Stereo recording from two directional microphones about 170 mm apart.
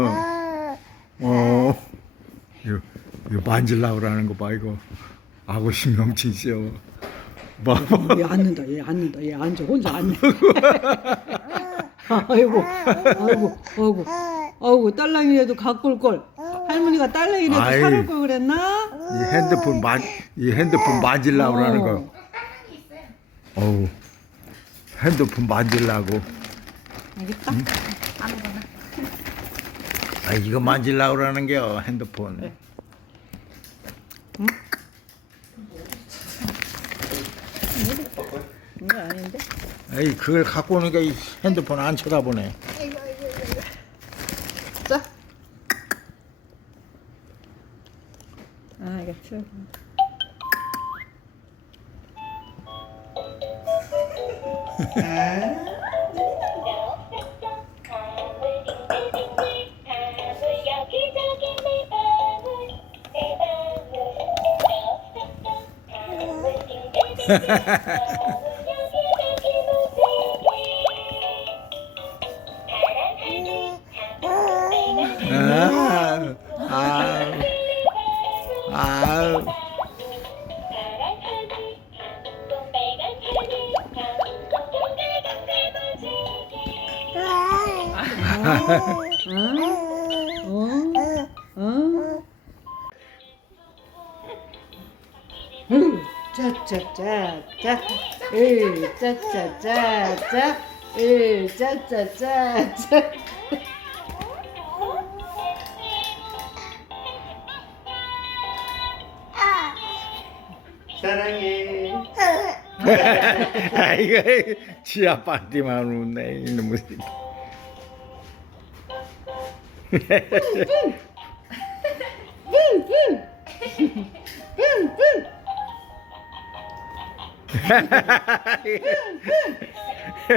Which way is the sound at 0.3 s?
15° right (ahead or behind).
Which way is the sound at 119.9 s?
15° right (ahead or behind).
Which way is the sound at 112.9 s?
25° right (ahead or behind).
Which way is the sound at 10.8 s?
Centre (ahead or behind).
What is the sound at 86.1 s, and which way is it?
Music, 40° right (ahead or behind).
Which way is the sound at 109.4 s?
5° right (ahead or behind).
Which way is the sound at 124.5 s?
25° right (ahead or behind).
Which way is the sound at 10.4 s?
5° right (ahead or behind).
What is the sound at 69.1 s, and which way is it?
Music, 15° left (ahead or behind).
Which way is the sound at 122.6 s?
35° right (ahead or behind).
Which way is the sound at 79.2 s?
15° left (ahead or behind).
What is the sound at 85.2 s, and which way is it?
Synthetic singing, 25° right (ahead or behind).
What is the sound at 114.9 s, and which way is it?
Speech, 25° right (ahead or behind).